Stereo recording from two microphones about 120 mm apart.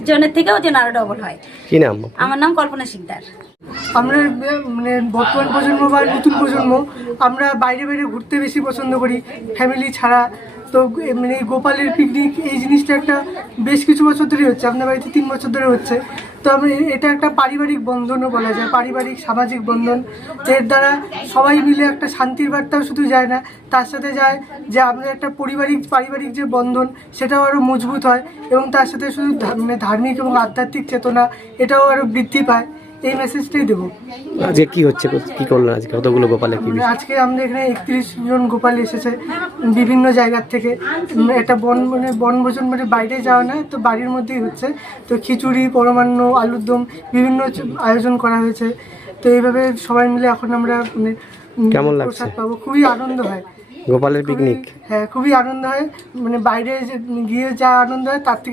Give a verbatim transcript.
জনের থেকে ওজন আরো ডবল হয়। কি নাম? আমার নাম কল্পনা শিকদার। আমরা মানে বর্তমান প্রজন্ম বা নতুন প্রজন্ম আমরা বাইরে বাইরে ঘুরতে বেশি পছন্দ করি ফ্যামিলি ছাড়া। তো মানে গোপালের পিকনিক এই জিনিসটা একটা বেশ কিছু বছর ধরে হচ্ছে, আপনার বাড়িতে তিন বছর ধরে হচ্ছে। তো আমরা এটা একটা পারিবারিক বন্ধনও বলা যায়, পারিবারিক সামাজিক বন্ধন। এর দ্বারা সবাই মিলে একটা শান্তির বার্তাও শুধু যায় না, তার সাথে যায় যে আমাদের একটা পারিবারিক পারিবারিক যে বন্ধন সেটাও আরও মজবুত হয়, এবং তার সাথে শুধু মানে ধার্মিক এবং আধ্যাত্মিক চেতনা এটাও আরও বৃদ্ধি পায়। এই মেসেজটাই দেবো। আজকে কি হচ্ছে, কি করলেন আজকে? কতগুলো গোপালে কি? আজকে আমাদের এখানে একত্রিশ জন গোপাল এসেছে বিভিন্ন জায়গার থেকে। একটা বন মানে বনভোজন মানে বাইরে যাওয়া না, তো বাড়ির মধ্যেই হচ্ছে। তো খিচুড়ি, পরমান্ন, আলুর দম বিভিন্ন আয়োজন করা হয়েছে। তো এইভাবে সবাই মিলে এখন আমরা মানে কেমন লাগছে প্রসাদ পাবো, খুবই আনন্দ হয়। গোপালের পিকনিক, হ্যাঁ খুবই আনন্দ হয়, মানে বাইরে গিয়ে যা আনন্দ হয় তার থেকে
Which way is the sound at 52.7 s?
10° left (ahead or behind).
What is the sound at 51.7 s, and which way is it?
Speech, 25° left (ahead or behind).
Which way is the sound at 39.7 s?
15° left (ahead or behind).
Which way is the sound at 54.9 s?
15° left (ahead or behind).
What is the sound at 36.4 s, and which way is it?
Speech, 20° left (ahead or behind).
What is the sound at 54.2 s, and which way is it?
Speech, 35° left (ahead or behind).